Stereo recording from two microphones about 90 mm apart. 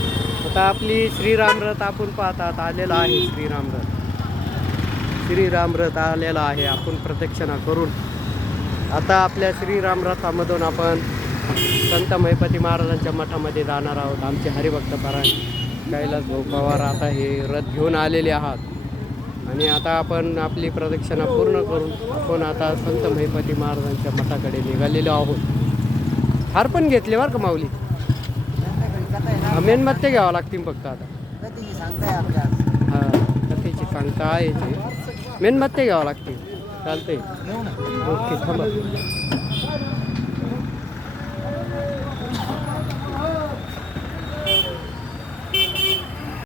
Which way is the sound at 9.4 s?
15° right (ahead or behind).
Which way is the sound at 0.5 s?
30° right (ahead or behind).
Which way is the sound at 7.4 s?
35° left (ahead or behind).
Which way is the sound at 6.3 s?
Centre (ahead or behind).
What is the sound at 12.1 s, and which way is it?
Speech, 25° right (ahead or behind).